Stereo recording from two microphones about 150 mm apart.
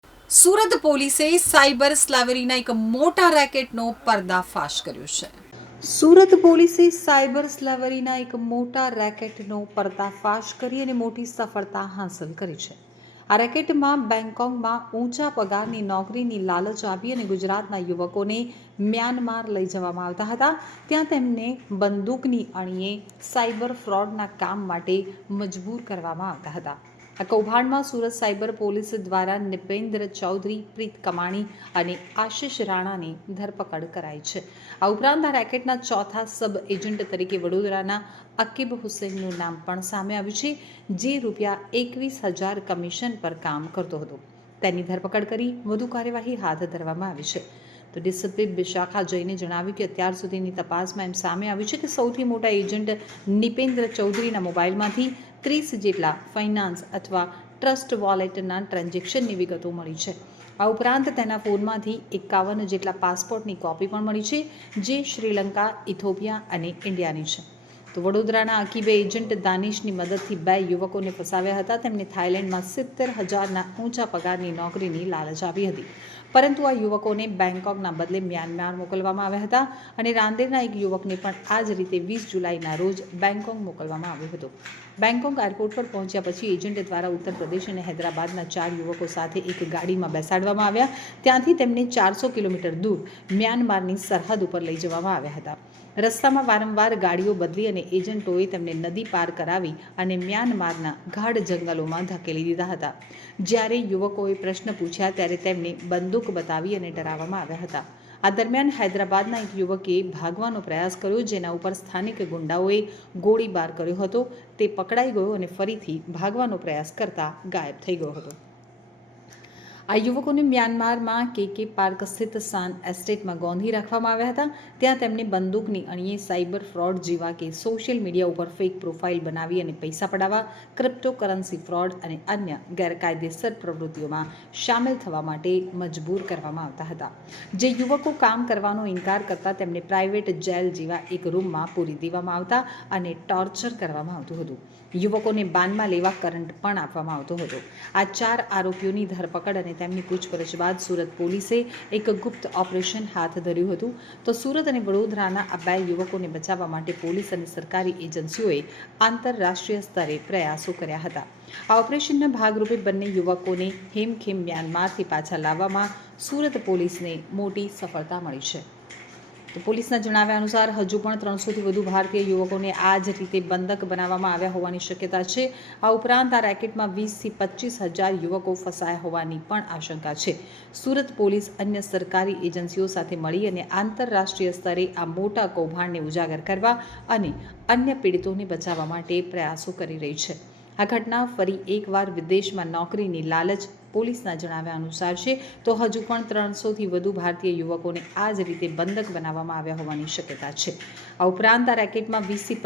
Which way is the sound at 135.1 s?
35° left (ahead or behind).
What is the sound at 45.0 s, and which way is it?
A woman's voice, 35° left (ahead or behind).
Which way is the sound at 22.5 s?
30° left (ahead or behind).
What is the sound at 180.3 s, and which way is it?
A woman's voice, 40° left (ahead or behind).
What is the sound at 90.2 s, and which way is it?
A woman's voice, 35° left (ahead or behind).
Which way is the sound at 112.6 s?
35° left (ahead or behind).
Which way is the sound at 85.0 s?
35° left (ahead or behind).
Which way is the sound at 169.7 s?
35° left (ahead or behind).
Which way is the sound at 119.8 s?
35° left (ahead or behind).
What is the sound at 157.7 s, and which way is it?
A woman's voice, 40° left (ahead or behind).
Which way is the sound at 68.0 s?
35° left (ahead or behind).